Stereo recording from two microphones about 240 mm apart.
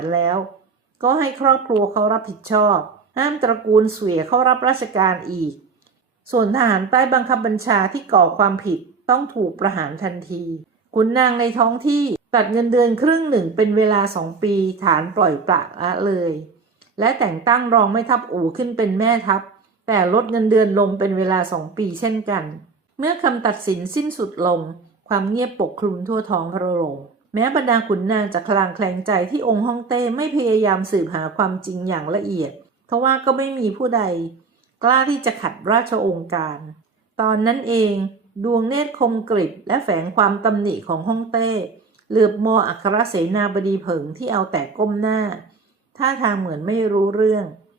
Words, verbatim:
แล้วก็ให้ครอบครัวเขารับผิดชอบห้ามตระกูลเสวียเข้ารับราชการอีกส่วนทหารใต้บังคับบัญชาที่ก่อความผิดต้องถูกประหารทันทีขุนนางในท้องที่ตัดเงินเดือนครึ่งหนึ่งเป็นเวลาสองปีฐานปล่อยปละละเลยและแต่งตั้งรองแม่ทัพอู่ขึ้นเป็นแม่ทัพแต่ลดเงินเดือนลงเป็นเวลาสองปีเช่นกันเมื่อคำตัดสินสิ้นสุดลงความเงียบปกคลุมทั่วท้องพระโรงแม้บรรดาขุนนางจะคลางแคลงใจที่องค์ฮ่องเต้ไม่พยายามสืบหาความจริงอย่างละเอียดทว่าก็ไม่มีผู้ใดกล้าที่จะขัดราชโองการตอนนั้นเองดวงเนตรคมกริบและแฝงความตำหนิของฮ่องเต้เหลือบมองอัครเสนาบดีเผิงที่เอาแต่ก้มหน้าท่าทางเหมือนไม่รู้เรื่อง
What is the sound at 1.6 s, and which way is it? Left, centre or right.
A woman's voice, right.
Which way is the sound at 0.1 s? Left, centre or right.
Right.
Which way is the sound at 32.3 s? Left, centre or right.
Centre.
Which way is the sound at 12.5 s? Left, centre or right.
Centre.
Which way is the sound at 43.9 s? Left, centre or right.
Right.